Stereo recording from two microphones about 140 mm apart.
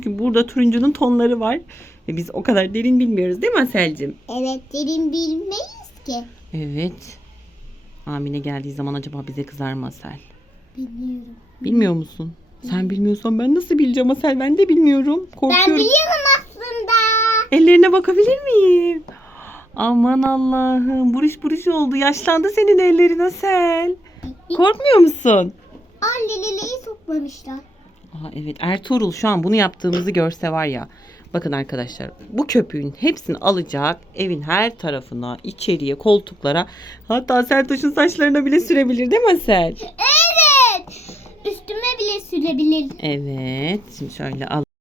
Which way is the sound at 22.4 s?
20° left (ahead or behind).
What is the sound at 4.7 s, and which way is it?
A child's voice, 25° left (ahead or behind).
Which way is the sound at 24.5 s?
35° left (ahead or behind).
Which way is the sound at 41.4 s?
15° left (ahead or behind).